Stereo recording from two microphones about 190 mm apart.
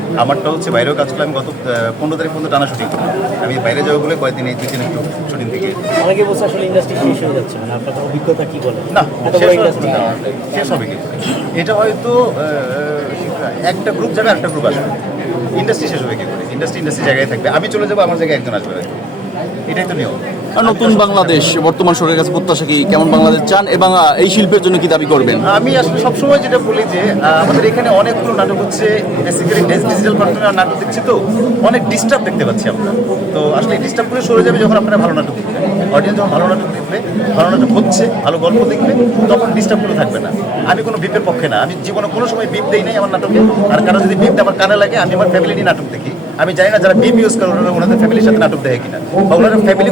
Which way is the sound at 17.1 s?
5° right (ahead or behind).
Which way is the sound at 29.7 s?
5° right (ahead or behind).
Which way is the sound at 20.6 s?
25° left (ahead or behind).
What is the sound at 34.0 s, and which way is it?
A man's voice, 5° right (ahead or behind).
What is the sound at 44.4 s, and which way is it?
A man's voice, 5° right (ahead or behind).